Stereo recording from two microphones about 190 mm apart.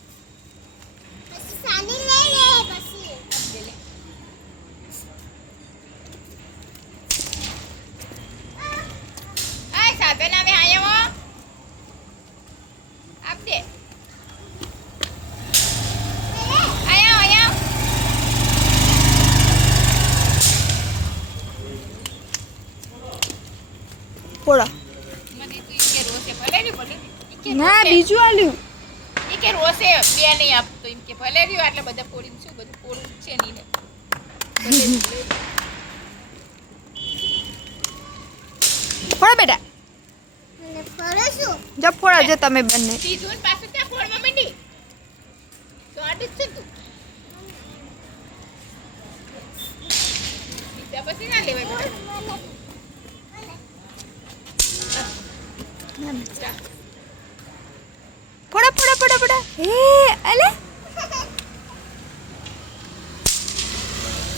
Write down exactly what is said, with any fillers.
પોળા ના બીજું આલ્યું ઈ કે રોસે બે નહીં આપતો એમ કે ભલે રહ્યો એટલે બધા પોળીને શું બધું પોળું છે નહીં ને ફોડા બેટા મને ફોડો શું જપ ફોડા જો તમે બંને સીધું પાછું ત્યાં ફોડવા માંડી તો આડ જ છે તું બીજા પછી ના લેવાય બેટા પોડા પોડા પોડા પોડા હે અલે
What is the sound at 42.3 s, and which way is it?
Speech, 5° right (ahead or behind).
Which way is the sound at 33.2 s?
65° left (ahead or behind).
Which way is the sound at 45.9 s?
70° left (ahead or behind).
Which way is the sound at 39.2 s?
25° left (ahead or behind).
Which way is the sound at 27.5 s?
20° left (ahead or behind).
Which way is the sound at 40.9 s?
90° left.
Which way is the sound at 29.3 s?
55° left (ahead or behind).